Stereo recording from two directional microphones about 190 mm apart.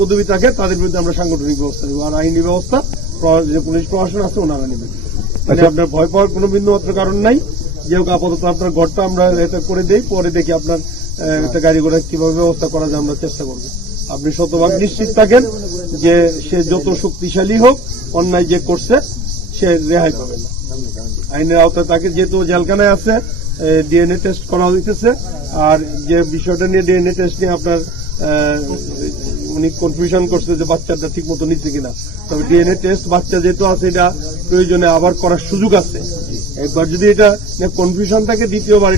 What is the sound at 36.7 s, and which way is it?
Speech, 20° right (ahead or behind).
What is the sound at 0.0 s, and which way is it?
Speech, 20° right (ahead or behind).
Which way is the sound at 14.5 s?
20° right (ahead or behind).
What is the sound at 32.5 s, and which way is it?
Speech, 20° right (ahead or behind).